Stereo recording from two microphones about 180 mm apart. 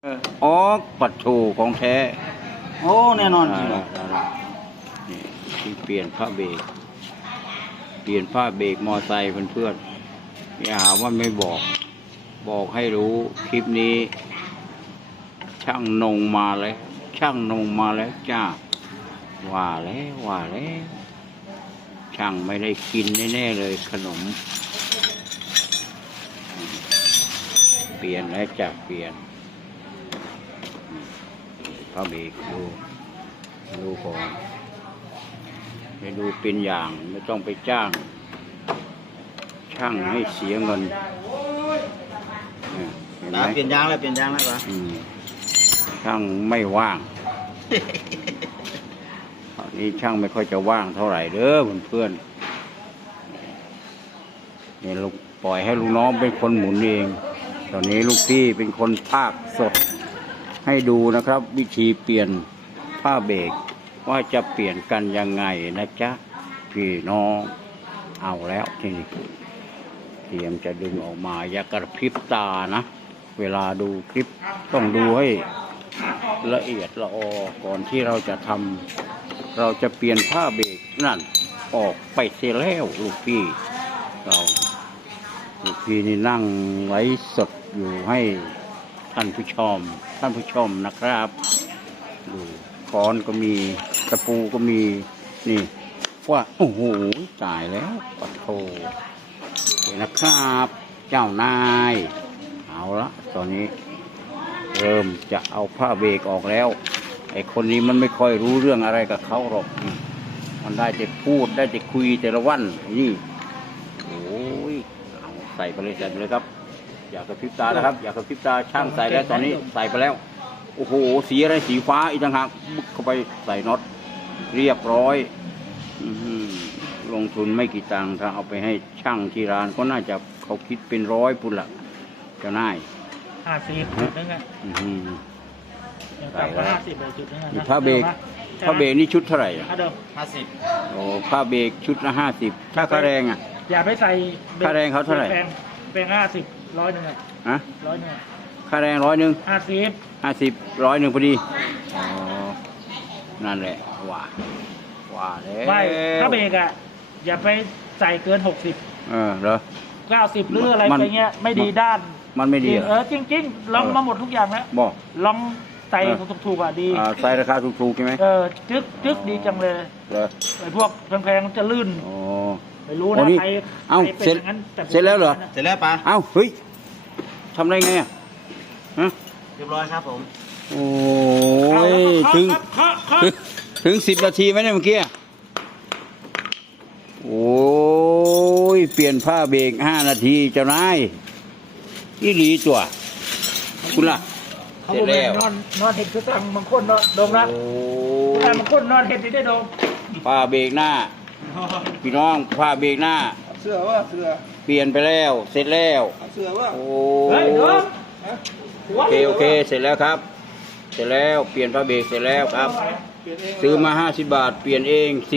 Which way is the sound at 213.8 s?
Centre (ahead or behind).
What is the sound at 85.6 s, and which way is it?
Speech, 15° right (ahead or behind).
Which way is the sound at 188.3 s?
5° right (ahead or behind).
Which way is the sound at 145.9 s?
70° left (ahead or behind).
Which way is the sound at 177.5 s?
5° right (ahead or behind).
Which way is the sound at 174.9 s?
20° right (ahead or behind).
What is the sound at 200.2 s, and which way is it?
Speech, centre (ahead or behind).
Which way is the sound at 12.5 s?
Centre (ahead or behind).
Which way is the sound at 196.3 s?
30° left (ahead or behind).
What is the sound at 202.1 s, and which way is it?
Speech, centre (ahead or behind).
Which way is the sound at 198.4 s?
60° left (ahead or behind).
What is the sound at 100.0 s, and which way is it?
Speech, 15° right (ahead or behind).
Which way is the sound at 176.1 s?
15° right (ahead or behind).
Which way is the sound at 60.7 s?
20° right (ahead or behind).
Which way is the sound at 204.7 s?
Centre (ahead or behind).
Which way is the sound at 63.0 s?
15° right (ahead or behind).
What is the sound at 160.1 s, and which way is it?
A man's voice, 55° left (ahead or behind).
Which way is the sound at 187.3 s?
Centre (ahead or behind).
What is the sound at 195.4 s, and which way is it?
Speech, 40° left (ahead or behind).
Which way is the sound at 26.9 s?
Centre (ahead or behind).